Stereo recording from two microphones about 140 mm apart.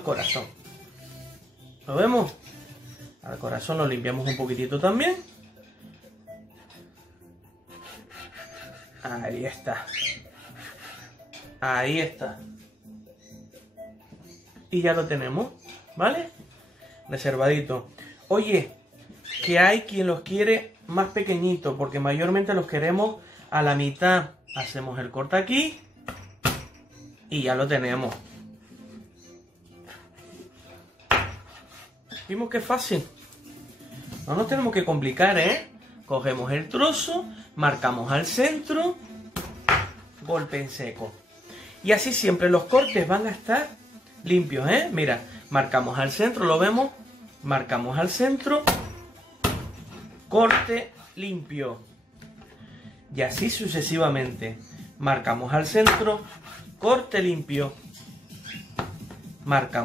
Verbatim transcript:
corazón. ¿Lo vemos? Al corazón lo limpiamos un poquitito también. Ahí está. Ahí está. Y ya lo tenemos, ¿vale? Reservadito. Oye, que hay quien los quiere más pequeñitos, porque mayormente los queremos a la mitad. Hacemos el corte aquí y ya lo tenemos. Vimos que es fácil. No nos tenemos que complicar, ¿eh? Cogemos el trozo, marcamos al centro, golpe en seco. Y así siempre los cortes van a estar limpios, ¿eh? Mira, marcamos al centro, lo vemos, marcamos al centro, corte limpio. Y así sucesivamente. Marcamos al centro, corte limpio, marcamos.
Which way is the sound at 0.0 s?
15° right (ahead or behind).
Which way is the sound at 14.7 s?
15° right (ahead or behind).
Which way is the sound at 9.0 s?
5° right (ahead or behind).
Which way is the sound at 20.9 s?
20° right (ahead or behind).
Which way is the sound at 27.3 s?
5° right (ahead or behind).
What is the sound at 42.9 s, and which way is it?
Speech, 10° right (ahead or behind).